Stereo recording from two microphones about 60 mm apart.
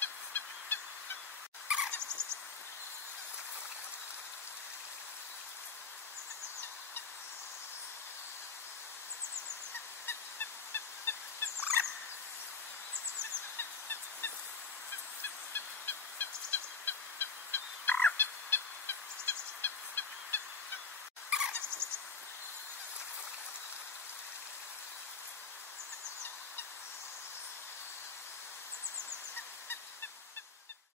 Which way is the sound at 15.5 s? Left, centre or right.
Left.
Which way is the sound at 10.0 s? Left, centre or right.
Left.